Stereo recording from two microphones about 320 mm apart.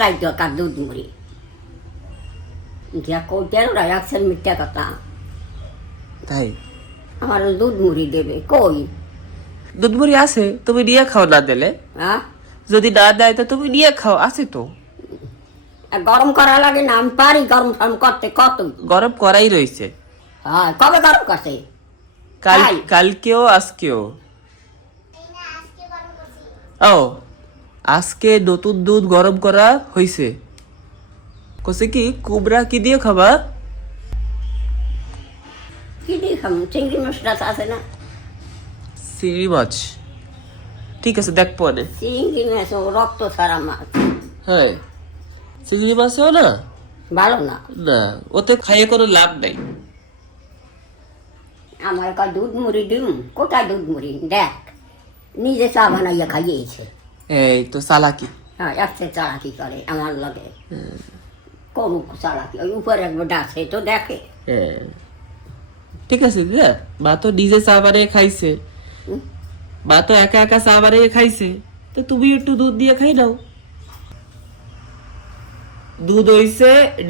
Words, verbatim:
တိုက်တော့ကလူတူရီဒီကောတဲလို့ရဆက်မတက်တာတိုင်းအမတို့လူတူရီတဲ့ကိုကြီးလူတူရီআছে তুমি দিয়ে খাও না দিলে হ্যাঁ যদি না দেয় তো তুমি দিয়ে খাও আছে তো গরম করা লাগে না আমি পারি গরম গরম করতে কত গরম করাই রইছে হ্যাঁ কবে গরম করছে কাল কালকেও আজকেও ও আজকে নতুন দুধ গরম করা হইছে কইছে কি কুবরা কি দিয়ে খাবা কি দিয়ে খাম চিংড়ি মাছটা আছে না চিংড়ি মাছ ঠিক আছে দেখ পরে চিংড়ি মাছ রক্ত ছাড়া মাছ হ্যাঁ চিংড়ি মাছও না ভালো না না ওতে খাইয়ে কোনো লাভ নাই আমার কা দুধ মুড়ি দিম কোথায় দুধ মুড়ি দেখ নিজে চা বানাইয়া খাইয়েছে এই তো চালাকি হ্যাঁ একটু চালাকি করে আমার লাগে কম চালাকি ওই উপরে একবার ডাছে তো দেখে ঠিক আছে দিদা মা তো নিজে চা বানিয়ে খাইছে মা তো একা একা চা বানিয়ে খাইছে তো তুমি একটু দুধ দিয়ে খাই নাও দুধ হইছে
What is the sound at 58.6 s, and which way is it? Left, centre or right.
A woman's voice, centre.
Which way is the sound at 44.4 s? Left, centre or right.
Centre.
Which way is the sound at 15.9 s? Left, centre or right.
Centre.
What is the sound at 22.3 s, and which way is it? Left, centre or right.
Speech, centre.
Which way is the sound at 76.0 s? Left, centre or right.
Right.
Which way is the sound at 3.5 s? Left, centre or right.
Centre.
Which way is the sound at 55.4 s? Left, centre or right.
Centre.